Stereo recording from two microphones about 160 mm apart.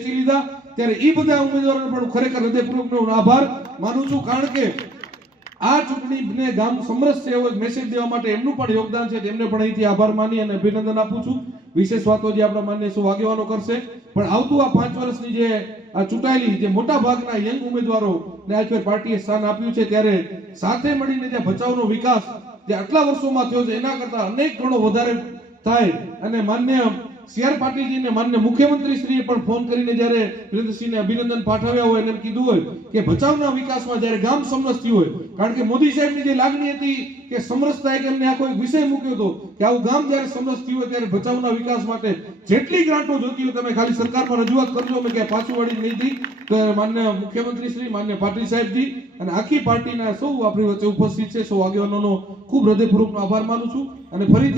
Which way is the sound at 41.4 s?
50° right (ahead or behind).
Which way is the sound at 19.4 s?
55° right (ahead or behind).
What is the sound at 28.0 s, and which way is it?
A man's voice, 55° right (ahead or behind).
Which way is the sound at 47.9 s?
55° right (ahead or behind).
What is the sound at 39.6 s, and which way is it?
A man's voice, 55° right (ahead or behind).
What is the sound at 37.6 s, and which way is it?
A man's voice, 55° right (ahead or behind).